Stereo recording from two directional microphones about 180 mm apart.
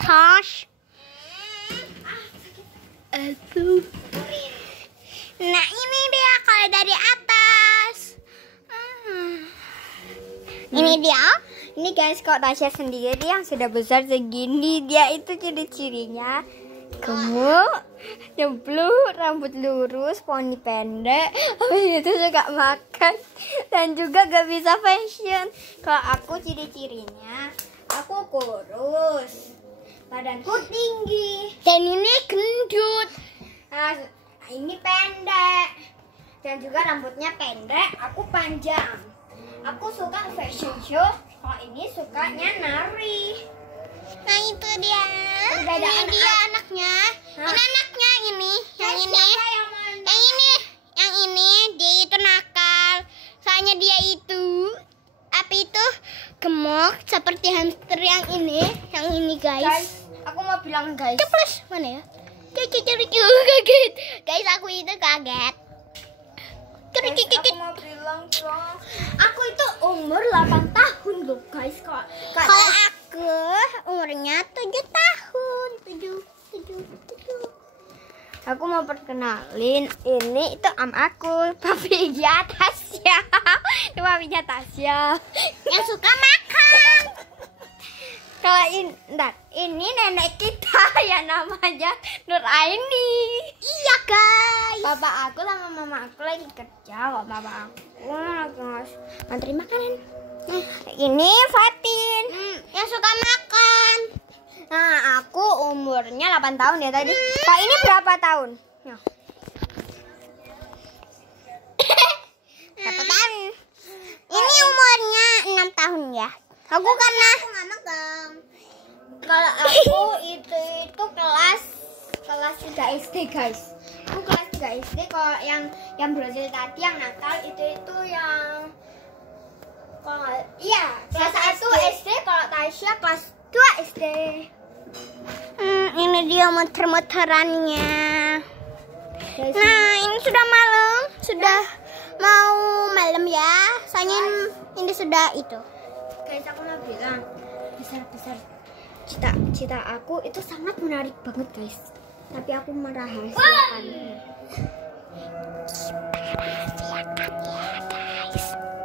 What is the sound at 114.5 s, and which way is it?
Babbling, 20° left (ahead or behind).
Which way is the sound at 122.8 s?
45° left (ahead or behind).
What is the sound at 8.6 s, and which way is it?
Baby cry, 60° right (ahead or behind).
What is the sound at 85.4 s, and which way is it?
A child's voice, 25° left (ahead or behind).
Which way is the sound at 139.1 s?
10° right (ahead or behind).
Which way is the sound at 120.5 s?
15° left (ahead or behind).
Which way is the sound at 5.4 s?
55° right (ahead or behind).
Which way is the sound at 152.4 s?
15° left (ahead or behind).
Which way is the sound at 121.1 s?
55° left (ahead or behind).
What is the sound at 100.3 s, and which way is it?
A child's voice, 20° left (ahead or behind).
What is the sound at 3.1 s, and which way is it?
Speech, 45° right (ahead or behind).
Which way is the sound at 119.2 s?
25° left (ahead or behind).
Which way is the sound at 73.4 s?
40° left (ahead or behind).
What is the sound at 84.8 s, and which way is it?
Speech, 10° left (ahead or behind).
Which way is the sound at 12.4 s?
20° right (ahead or behind).